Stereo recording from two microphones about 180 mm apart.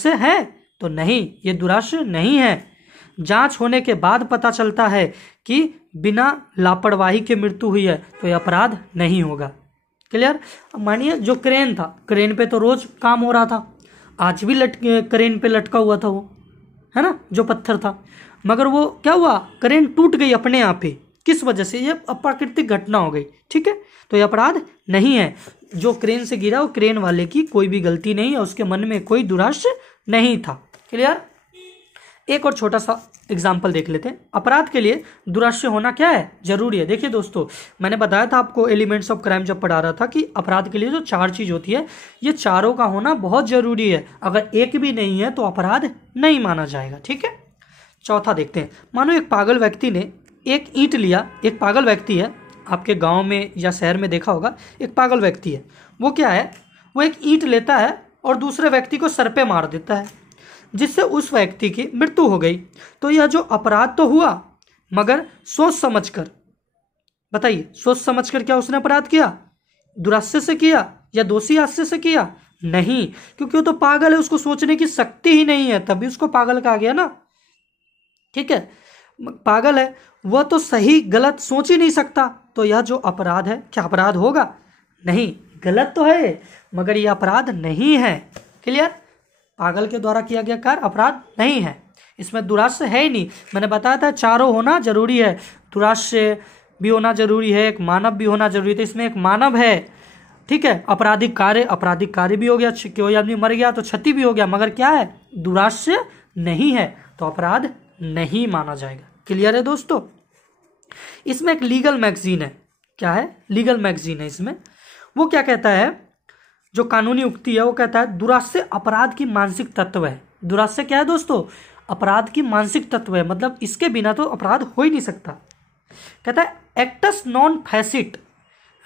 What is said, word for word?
है तो नहीं, ये दुराशय नहीं है। जांच होने के बाद पता चलता है कि बिना लापरवाही के मृत्यु हुई है तो यह अपराध नहीं होगा। क्लियर। मानिए जो क्रेन था, क्रेन पे तो रोज काम हो रहा था, आज भी लट क्रेन पे लटका हुआ था वो, है ना, जो पत्थर था, मगर वो क्या हुआ, क्रेन टूट गई अपने आप ही। किस वजह से? ये अप्राकृतिक घटना हो गई। ठीक है, तो यह अपराध नहीं है। जो क्रेन से गिरा वो क्रेन वाले की कोई भी गलती नहीं है, उसके मन में कोई दुराशय नहीं था। क्लियर। एक और छोटा सा एग्जाम्पल देख लेते हैं। अपराध के लिए दुराशय होना क्या है, जरूरी है। देखिए दोस्तों, मैंने बताया था आपको एलिमेंट्स ऑफ क्राइम जब पढ़ा रहा था कि अपराध के लिए जो चार चीज होती है, ये चारों का होना बहुत जरूरी है। अगर एक भी नहीं है तो अपराध नहीं माना जाएगा। ठीक है। चौथा देखते हैं। मानो एक पागल व्यक्ति ने एक ईंट लिया। एक पागल व्यक्ति है, आपके गांव में या शहर में देखा होगा, एक पागल व्यक्ति है। वो क्या है, वो एक ईंट लेता है और दूसरे व्यक्ति को सर पे मार देता है, जिससे उस व्यक्ति की मृत्यु हो गई। तो यह जो अपराध तो हुआ, मगर सोच समझकर, बताइए सोच समझकर क्या उसने अपराध किया? दुराशय से किया या दोषी आशय से किया? नहीं, क्योंकि वो तो पागल है, उसको सोचने की शक्ति ही नहीं है, तभी उसको पागल कहा गया ना। ठीक है, पागल है, वह तो सही गलत सोच ही नहीं सकता। तो यह जो अपराध है, क्या अपराध होगा? नहीं, गलत तो है मगर यह अपराध नहीं है। क्लियर। पागल के द्वारा किया गया कार्य अपराध नहीं है, इसमें दुराशय है ही नहीं। मैंने बताया था चारों होना जरूरी है, दुराशय भी होना जरूरी है, एक मानव भी होना जरूरी है। इसमें एक मानव है। ठीक है। आपराधिक कार्य, आपराधिक कार्य भी हो गया, कोई आदमी मर गया तो क्षति भी हो गया, मगर क्या है, दुराशय नहीं है, तो अपराध नहीं माना जाएगा। क्लियर है दोस्तों। इसमें एक लीगल मैगजीन है। क्या है? लीगल मैगजीन है। इसमें वो क्या कहता है, जो कानूनी उक्ति है वो कहता है दुराशय अपराध की मानसिक तत्व है। दुराशय क्या है दोस्तों? अपराध की मानसिक तत्व है, मतलब इसके बिना तो अपराध हो ही नहीं सकता। कहता है एक्टस नॉन फैसिट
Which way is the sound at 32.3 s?
10° right (ahead or behind).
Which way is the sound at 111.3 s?
Centre (ahead or behind).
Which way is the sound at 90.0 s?
Centre (ahead or behind).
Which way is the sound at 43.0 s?
10° right (ahead or behind).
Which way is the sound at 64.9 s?
Centre (ahead or behind).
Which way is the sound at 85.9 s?
Centre (ahead or behind).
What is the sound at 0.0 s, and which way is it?
Speech, centre (ahead or behind).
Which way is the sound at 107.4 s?
5° right (ahead or behind).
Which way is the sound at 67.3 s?
5° right (ahead or behind).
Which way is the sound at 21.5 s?
Centre (ahead or behind).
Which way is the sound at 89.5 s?
10° left (ahead or behind).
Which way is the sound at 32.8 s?
Centre (ahead or behind).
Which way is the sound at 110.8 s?
5° right (ahead or behind).